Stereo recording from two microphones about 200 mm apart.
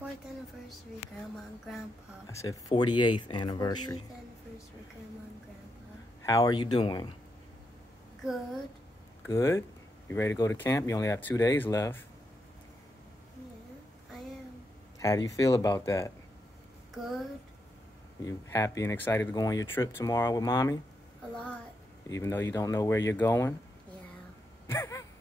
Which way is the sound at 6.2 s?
20° left (ahead or behind).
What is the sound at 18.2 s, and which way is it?
Speech, 15° left (ahead or behind).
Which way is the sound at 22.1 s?
10° left (ahead or behind).